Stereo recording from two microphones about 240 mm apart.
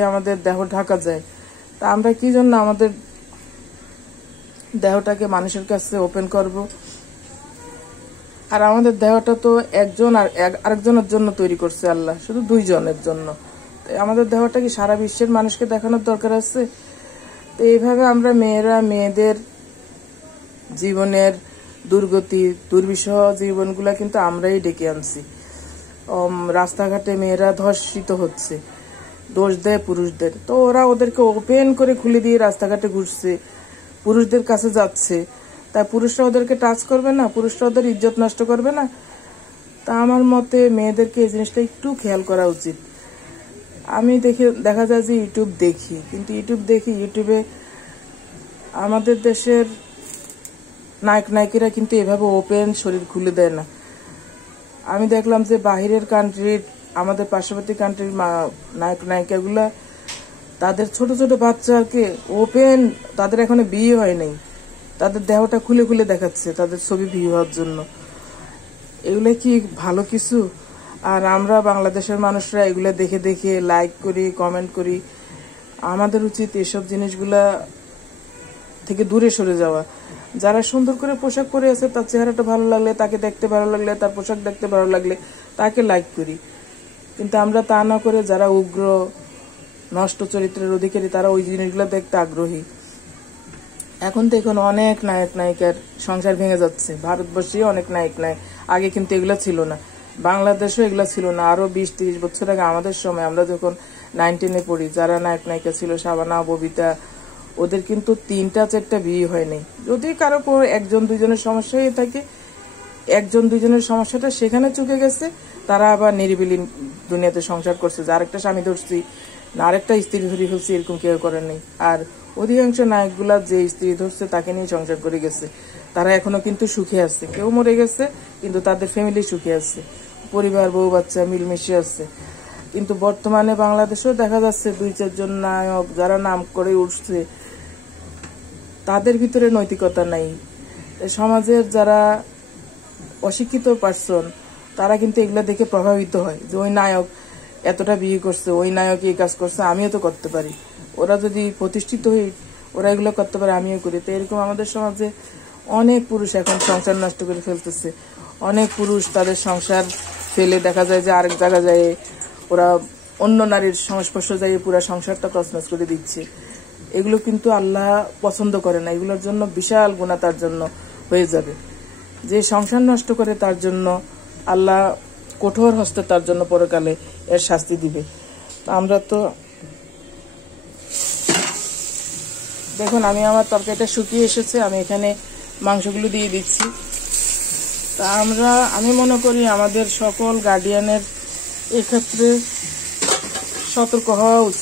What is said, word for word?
আমাদের দেহ ঢাকা যায়। তা আমরা কি জন্য আমাদের দেহটাকে মানুষের কাছে ওপেন করব? আর আমাদের দেহটা তো একজন আর আরেকজনের জন্য তৈরি করছে আল্লাহ, শুধু দুইজনের জন্য। আমাদের দেহটা কি সারা বিশ্বের মানুষকে দেখানোর দরকার আছে? তো এইভাবে আমরা মেয়েরা মেয়েদের জীবনের দুর্গতি দুর্বিষহ জীবনগুলা কিন্তু আমরাই ডেকে আনছি। রাস্তাঘাটে মেয়েরা ধর্ষিত হচ্ছে, দোষ দেয় পুরুষদের। তো ওরা ওদেরকে ওপেন করে খুলে দিয়ে রাস্তাঘাটে ঘুরছে, পুরুষদের কাছে যাচ্ছে। তাই পুরুষরা ওদেরকে টাচ করবে না? পুরুষরা ওদের ইজ্জত নষ্ট করবে না? তা আমার মতে মেয়েদেরকে এই জিনিসটা একটু খেয়াল করা উচিত। আমি দেখে দেখা যায় যে ইউটিউব দেখি, কিন্তু ইউটিউব দেখি ইউটিউবে আমাদের দেশের নায়ক নায়িকারা কিন্তু এভাবে ওপেন শরীর খুলে দেয় না। আমি দেখলাম যে বাহিরের কান্ট্রির, আমাদের পার্শ্ববর্তী কান্ট্রির নায়ক নায়িকাগুলা তাদের ছোট ছোট বাচ্চাকে ওপেন, তাদের এখনো বিয়ে হয় নাই, তাদের দেহটা খুলে খুলে দেখাচ্ছে তাদের ছবি ভিউ হওয়ার জন্য। এগুলো কি ভালো কিছু? আর আমরা বাংলাদেশের মানুষরা এগুলো দেখে দেখে লাইক করি, কমেন্ট করি। আমাদের উচিত এসব জিনিসগুলা থেকে দূরে সরে যাওয়া। যারা সুন্দর করে পোশাক পরে আছে, তার চেহারাটা ভালো লাগলে, তাকে দেখতে ভালো লাগলে, তার পোশাক দেখতে ভালো লাগলে তাকে লাইক করি। কিন্তু আমরা তা না করে যারা উগ্র নষ্ট চরিত্রের অধিকারী, তারা ওই জিনিসগুলো দেখতে আগ্রহী। এখন তো এখন অনেক নায়ক নায়িকার সংসার ভেঙে যাচ্ছে, ভারতবর্ষে অনেক নায়ক নায়ক। আগে কিন্তু এগুলো ছিল না, বাংলাদেশও এগুলো ছিল না। আরো বিশ তিরিশ বছর আগে আমাদের সময়, আমরা যখন নাইন টেনে পড়ি, যারা নায়ক নায়িকা ছিল, শাবানা, ববিতা, ওদের কিন্তু তিনটা চারটা বিয়ে হয়নি। যদি কারো একজন দুইজনের সমস্যা হয়ে থাকে, একজন দুইজনের সমস্যাটা সেখানে চুকে গেছে, তারা আবার নিরিবিলি দুনিয়াতে সংসার করছে, যে আরেকটা স্বামী ধরছি না আরেকটা স্ত্রী ধরে ফেলছি, এরকম কেউ করেন নাই। আর অধিকাংশ নায়কগুলা যে স্ত্রী ধরছে তাকে নিয়ে সংসার করে গেছে, তারা এখনো কিন্তু সুখে আছে। কেউ মরে গেছে কিন্তু তাদের ফ্যামিলি সুখে আছে, পরিবার বউ বাচ্চা মিলমিশে আছে। কিন্তু বর্তমানে বাংলাদেশেও দেখা যাচ্ছে দুই চারজন নায়ক যারা নাম করে উঠছে, তাদের ভিতরে নৈতিকতা নাই। সমাজের যারা অশিক্ষিত পার্সন, তারা কিন্তু এগুলা দেখে প্রভাবিত হয় যে ওই নায়ক এতটা বিয়ে করছে, ওই নায়ক এই কাজ করছে, আমিও তো করতে পারি। ওরা যদি প্রতিষ্ঠিত হই, ওরা এগুলো করতে পারে, আমিও করি। তো এরকম আমাদের সমাজে অনেক পুরুষ এখন সংসার নষ্ট করে ফেলতেছে। অনেক পুরুষ তাদের সংসার ফেলে দেখা যায় যে আরেক জায়গা যায়, ওরা অন্য নারীর সংস্পর্শ যায়, পুরো সংসারটা তছনছ করে দিচ্ছে। এগুলো কিন্তু আল্লাহ পছন্দ করে না, এগুলোর জন্য বিশাল গুনাহ তার জন্য হয়ে যাবে। যে সংসার নষ্ট করে তার জন্য আল্লাহ কঠোর হস্তে তার জন্য পরকালে এর শাস্তি দিবে। আমরা তো দেখুন, আমি আমার তরকারিটা শুকিয়ে এসেছে, আমি এখানে মাংসগুলো দিয়ে দিচ্ছি। তা আমরা আমি মনে করি আমাদের সকল গার্ডিয়ানের এক্ষেত্রে সতর্ক হওয়া উচিত।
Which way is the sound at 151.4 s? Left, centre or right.
Centre.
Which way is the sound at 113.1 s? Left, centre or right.
Centre.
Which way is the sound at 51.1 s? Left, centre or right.
Centre.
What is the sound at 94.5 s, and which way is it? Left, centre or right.
Speech, centre.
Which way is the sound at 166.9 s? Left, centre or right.
Centre.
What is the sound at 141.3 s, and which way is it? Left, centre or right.
Speech, centre.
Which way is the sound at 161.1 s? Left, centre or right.
Centre.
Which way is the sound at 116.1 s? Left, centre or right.
Centre.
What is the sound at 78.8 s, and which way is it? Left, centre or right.
A man's voice, centre.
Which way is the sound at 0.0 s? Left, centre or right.
Centre.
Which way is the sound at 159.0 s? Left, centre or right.
Centre.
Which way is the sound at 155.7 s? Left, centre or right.
Centre.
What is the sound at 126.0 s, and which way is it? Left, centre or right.
Speech, centre.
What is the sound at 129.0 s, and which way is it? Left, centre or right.
Speech, centre.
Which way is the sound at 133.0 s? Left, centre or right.
Centre.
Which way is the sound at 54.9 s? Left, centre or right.
Centre.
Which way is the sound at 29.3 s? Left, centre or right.
Centre.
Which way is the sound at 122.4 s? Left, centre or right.
Centre.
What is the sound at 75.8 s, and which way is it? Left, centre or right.
A man's voice, centre.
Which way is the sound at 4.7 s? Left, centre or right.
Centre.